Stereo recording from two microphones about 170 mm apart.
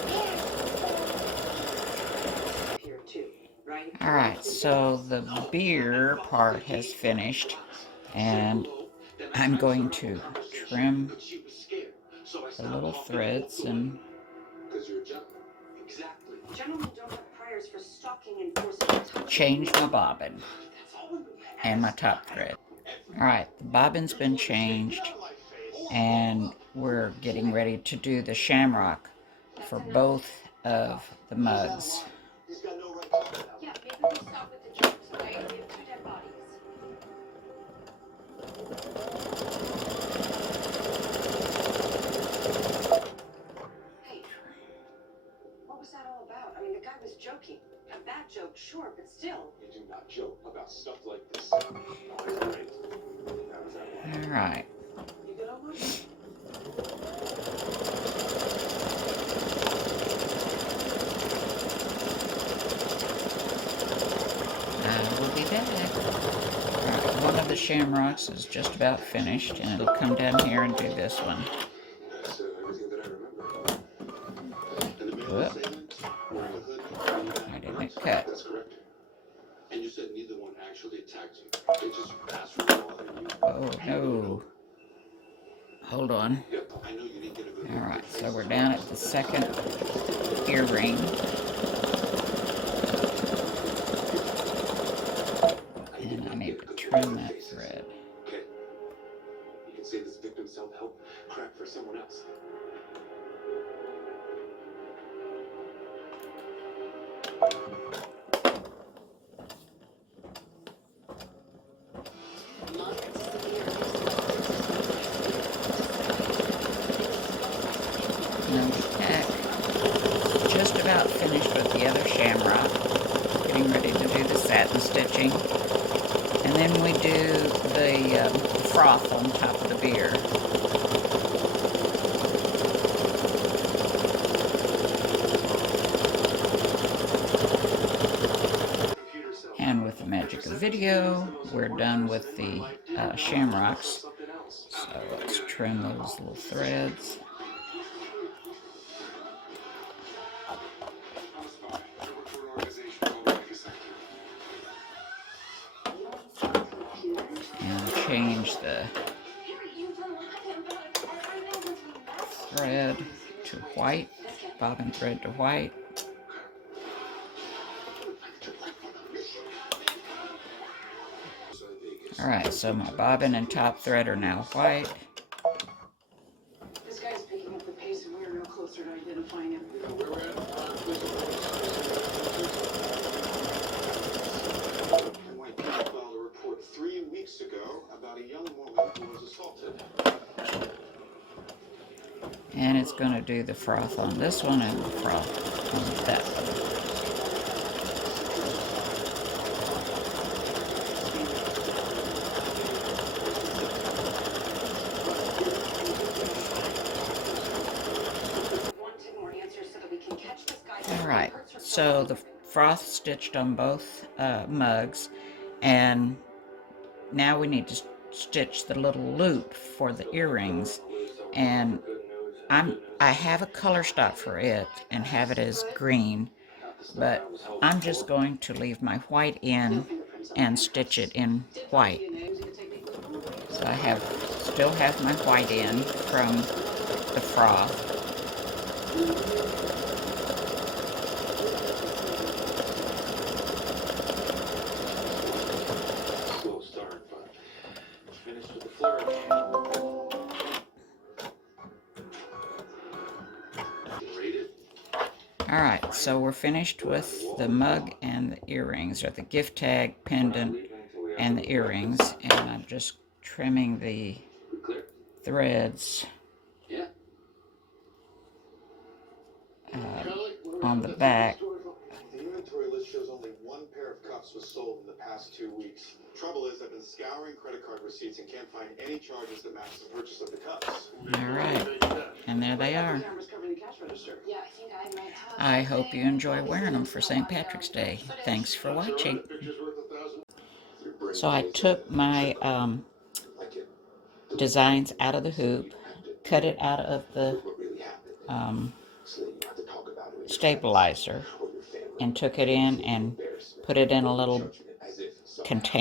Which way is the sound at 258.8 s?
65° left (ahead or behind).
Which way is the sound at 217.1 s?
65° left (ahead or behind).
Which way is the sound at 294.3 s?
35° left (ahead or behind).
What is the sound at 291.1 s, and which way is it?
Speech, 30° left (ahead or behind).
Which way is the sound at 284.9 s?
65° left (ahead or behind).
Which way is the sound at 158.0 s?
50° left (ahead or behind).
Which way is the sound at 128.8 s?
55° left (ahead or behind).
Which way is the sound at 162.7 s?
60° left (ahead or behind).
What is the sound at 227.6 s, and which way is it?
A woman's voice, 60° left (ahead or behind).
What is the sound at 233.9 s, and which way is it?
Speech, 60° left (ahead or behind).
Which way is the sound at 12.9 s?
50° left (ahead or behind).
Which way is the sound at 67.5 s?
60° left (ahead or behind).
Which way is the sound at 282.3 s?
70° left (ahead or behind).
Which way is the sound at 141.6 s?
55° left (ahead or behind).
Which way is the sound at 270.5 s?
50° left (ahead or behind).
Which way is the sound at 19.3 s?
55° left (ahead or behind).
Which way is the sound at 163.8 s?
60° left (ahead or behind).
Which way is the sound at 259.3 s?
65° left (ahead or behind).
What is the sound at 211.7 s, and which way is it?
Speech, 65° left (ahead or behind).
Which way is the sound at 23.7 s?
60° left (ahead or behind).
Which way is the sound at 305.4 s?
40° left (ahead or behind).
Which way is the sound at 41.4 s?
Centre (ahead or behind).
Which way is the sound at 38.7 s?
Centre (ahead or behind).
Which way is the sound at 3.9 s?
60° left (ahead or behind).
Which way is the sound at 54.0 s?
55° left (ahead or behind).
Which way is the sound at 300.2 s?
40° left (ahead or behind).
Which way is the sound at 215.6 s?
70° left (ahead or behind).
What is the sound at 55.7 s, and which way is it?
Speech, 55° left (ahead or behind).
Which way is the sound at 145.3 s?
60° left (ahead or behind).